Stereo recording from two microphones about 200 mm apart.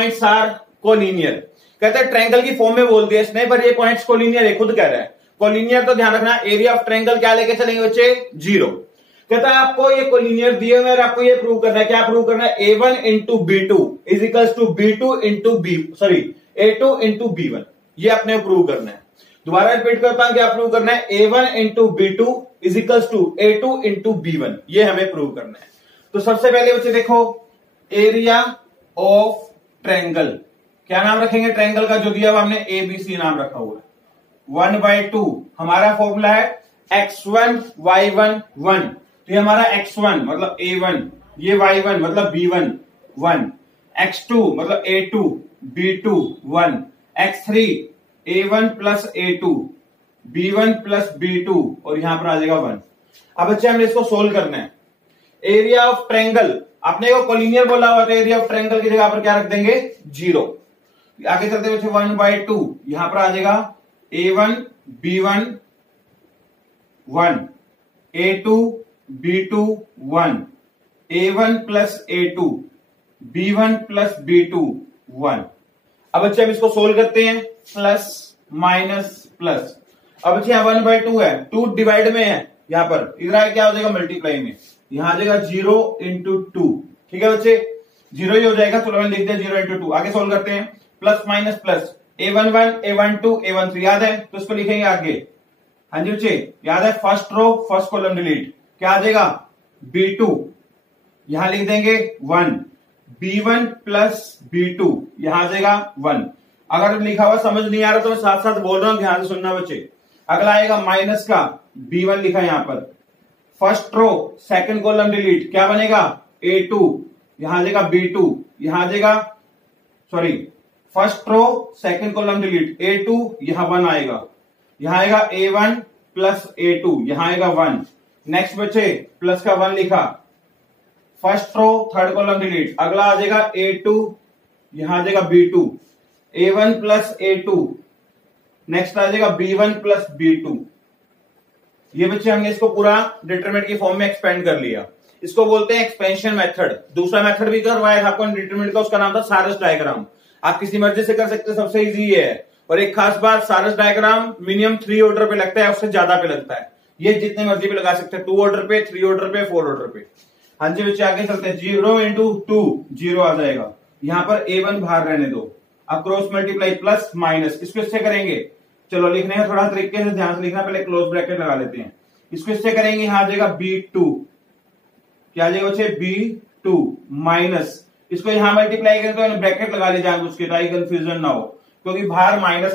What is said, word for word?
Points are collinear. कहते हैं triangle की फॉर्म में बोल दिया इसने, पर ये पॉइंट्स कोलिनियर है, खुद कह रहा है कोलिनियर। तो ध्यान रखना एरिया ऑफ ट्रायंगल क्या लेके चलेंगे बच्चे, जीरो। कहता है आपको ये कोलिनियर दिए हुए, आपको ये प्रूव करना है। क्या प्रूव करना है, ए one into B two is equals to be two into B sorry A two into B one, ये अपने प्रूव करना है। दोबारा रिपीट करता हूं, क्या प्रूव करना है, ए one into B two is equals to A two into B one, ये हमें प्रूव करना है। तो सबसे पहले बच्चे देखो एरिया ऑफ ट्रायंगल, क्या नाम रखेंगे ट्रायंगल का, जो दिया हुआ हमने ए बी सी नाम रखा हुआ है। वन बाई टू हमारा फॉर्मूला है x one Y one one, तो ये हमारा एक्स वन मतलब ए वन, ये वाई वन मतलब B one one, x to मतलब ए to be to one, x three A one plus A to be one plus B to, और यहां पर आ जाएगा वन। अब बच्चे हमने इसको सोल्व करना है। एरिया ऑफ ट्रायंगल आपने को कोलिनियर बोला हुआ, तो एरिया ऑफ ट्रायंगल की जगह पर क्या रख देंगे, जीरो। आगे चलते बच्चे वन बाई टू, यहां पर आ जाएगा ए one B one one, A to be to one, A one plus A to be one plus B to one. अब बच्चे हम इसको सोल्व करते हैं, प्लस माइनस प्लस। अब बच्चे यहां वन बाई टू है, टू डिवाइड में है, यहां पर इधर क्या हो जाएगा मल्टीप्लाई में, यहां आ जाएगा जीरो इंटू टू। ठीक है बच्चे, जीरो ही हो जाएगा, चलो मैंने लिख दिया जीरो इंटू टू। आगे सोल्व करते हैं, प्लस माइनस प्लस, ए वन वन ए वन टू ए वन थ्री, याद है तो इसको लिखेंगे आगे। हाँ जी बच्चे याद है, first row first column delete, क्या आ जाएगा बी टू, यहां लिख देंगे one, B one plus B to, यहां आ जाएगा वन। अगर लिखा हुआ समझ नहीं आ रहा तो मैं साथ साथ बोल रहा हूं, ध्यान से सुनना बच्चे। अगला आएगा माइनस का, बी वन लिखा यहां पर, first row second column delete, क्या बनेगा ए टू, यहां आ जाएगा बी टू, यहां आ जाएगा sorry first row second column delete A to, यहां वन आएगा, यहां आएगा ए वन प्लस ए टू, यहां आएगा वन। नेक्स्ट बच्चे प्लस का वन लिखा, first row third column delete, अगला आ जाएगा ए टू, यहां आ जाएगा B to, A one plus A to, next आ जाएगा B one plus B to. ये बच्चे हमने इसको पूरा डिटरमिनेंट की फॉर्म में एक्सपेंड कर लिया, इसको बोलते हैं एक्सपेंशन मेथड। दूसरा मेथड भी करवाया था आपको डिटरमिनेंट का, उसका नाम था सारस डायग्राम। आप किसी मर्जी से कर सकते हैं, सबसे इजी ये है। और एक खास बात, सारस डायग्राम मिनिमम थ्री ऑर्डर पे लगता है, उससे ज्यादा पे लगता है। ये जितने मर्जी पे लगा सकते हैं, टू ऑर्डर पे, थ्री ऑर्डर पे, फोर ऑर्डर पे। हाँ जी बच्चे आगे चलते हैं, जीरो इंटू टू जीरो आ जाएगा, यहां पर ए वन बाहर रहने दो। अब क्रॉस मल्टीप्लाई प्लस माइनस, इसको इससे करेंगे, चलो लिखने का थोड़ा तरीके से ध्यान से लिखना, पहले क्लोज ब्रैकेट लगा लेते हैं। इसको इससे करेंगे, यहां आ जाएगा बी टू, क्या आ जाएगा बच्चे बी टू माइनस, इसको यहां मल्टीप्लाई करें तो ब्रैकेट लगा ले जानबूझ के, ताकि कंफ्यूजन ना हो, क्योंकि बाहर माइनस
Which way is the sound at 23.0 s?
Centre (ahead or behind).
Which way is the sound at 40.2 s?
Centre (ahead or behind).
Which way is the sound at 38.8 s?
Centre (ahead or behind).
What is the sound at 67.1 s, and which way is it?
A man's voice, centre (ahead or behind).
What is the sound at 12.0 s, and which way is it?
Speech, 15° right (ahead or behind).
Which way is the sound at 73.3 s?
Centre (ahead or behind).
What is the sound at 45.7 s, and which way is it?
A man's voice, centre (ahead or behind).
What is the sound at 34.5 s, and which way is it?
A man's voice, centre (ahead or behind).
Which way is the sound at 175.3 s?
Centre (ahead or behind).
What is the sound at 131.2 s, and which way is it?
Speech, centre (ahead or behind).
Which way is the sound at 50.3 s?
Centre (ahead or behind).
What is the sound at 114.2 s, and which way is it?
A man's voice, centre (ahead or behind).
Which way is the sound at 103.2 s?
Centre (ahead or behind).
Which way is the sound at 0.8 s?
Centre (ahead or behind).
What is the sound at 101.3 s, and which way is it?
A man's voice, centre (ahead or behind).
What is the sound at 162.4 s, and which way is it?
A man's voice, centre (ahead or behind).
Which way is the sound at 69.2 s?
Centre (ahead or behind).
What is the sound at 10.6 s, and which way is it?
A man's voice, centre (ahead or behind).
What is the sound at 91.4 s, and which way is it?
A man's voice, centre (ahead or behind).